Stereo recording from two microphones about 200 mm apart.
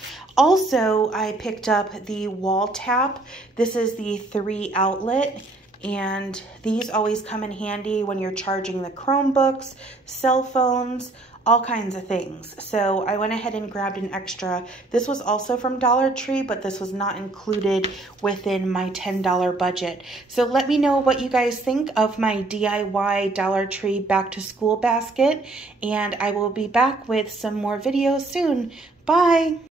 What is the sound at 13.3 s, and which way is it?
A woman's voice, 5° left (ahead or behind).